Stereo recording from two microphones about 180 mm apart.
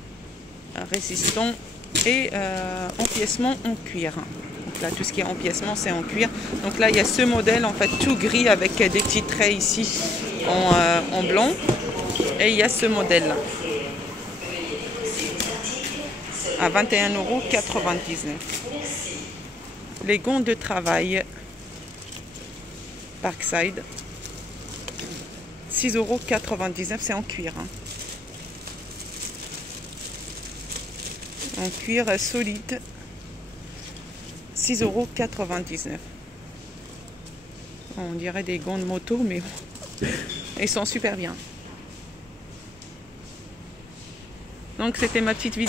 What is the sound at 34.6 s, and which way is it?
Speech, 15° right (ahead or behind).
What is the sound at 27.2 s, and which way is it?
Speech, 25° right (ahead or behind).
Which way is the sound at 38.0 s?
5° right (ahead or behind).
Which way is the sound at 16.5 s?
10° right (ahead or behind).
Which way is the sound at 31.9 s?
15° right (ahead or behind).